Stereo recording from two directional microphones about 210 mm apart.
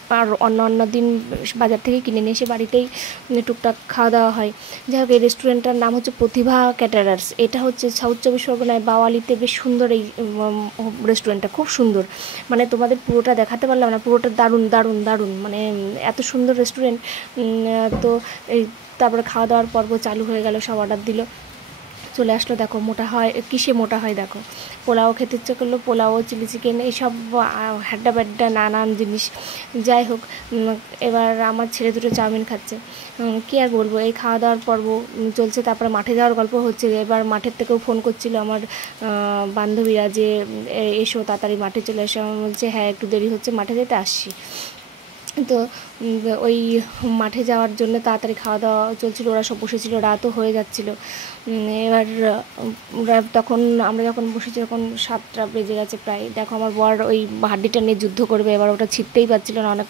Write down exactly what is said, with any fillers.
আর অন্য অন্য দিন বাজার থেকে কিনে নিয়ে এসে বাড়িতেই টুকটাক খাওয়া দাওয়া হয়। যাই হোক, এই রেস্টুরেন্টটার নাম হচ্ছে প্রতিভা ক্যাটারার্স। এটা হচ্ছে সাউথ চব্বিশ পরগনায় বাওয়ালিতে। বেশ সুন্দর এই রেস্টুরেন্টটা, খুব সুন্দর। মানে তোমাদের পুরোটা দেখাতে পারলাম না, পুরোটা দারুণ দারুণ দারুণ, মানে এত সুন্দর রেস্টুরেন্ট। তো এই তারপরে খাওয়া দাওয়ার পর্ব চালু হয়ে গেল, সব অর্ডার দিল, চলে আসলো। দেখো মোটা হয় কিসে মোটা হয়, দেখো পোলাও খেতে ইচ্ছে করলো, পোলাও, চিলি চিকেন, এইসব হ্যাড্ডা ব্যাড্ডা নানান জিনিস। যাই হোক, এবার আমার ছেলে দুটো চাউমিন খাচ্ছে, কী আর বলবো। এই খাওয়া দাওয়ার পর্ব চলছে, তারপরে মাঠে যাওয়ার গল্প হচ্ছে। এবার মাঠের থেকেও ফোন করছিল আমার বান্ধবীরা যে এসো তাড়াতাড়ি মাঠে চলে এসো। আমার বলছে হ্যাঁ একটু দেরি হচ্ছে, মাঠে যেতে আসছি। তো ওই মাঠে যাওয়ার জন্য তাড়াতাড়ি খাওয়া দাওয়া চলছিল, ওরা সব বসেছিল, রাতও হয়ে যাচ্ছিলো। এবার তখন আমরা যখন বসেছি তখন সাতটা বেজে গেছে প্রায়। দেখো আমার বর ওই হাড্ডিটা নিয়ে যুদ্ধ করবে, এবার ওটা ছিটতেই পারছিল না, অনেক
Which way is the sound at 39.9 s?
35° right (ahead or behind).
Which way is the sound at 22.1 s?
35° right (ahead or behind).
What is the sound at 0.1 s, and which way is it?
Speech, 40° right (ahead or behind).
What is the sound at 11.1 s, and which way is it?
Speech, 35° right (ahead or behind).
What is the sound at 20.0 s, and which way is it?
Speech, 35° right (ahead or behind).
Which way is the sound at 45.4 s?
35° right (ahead or behind).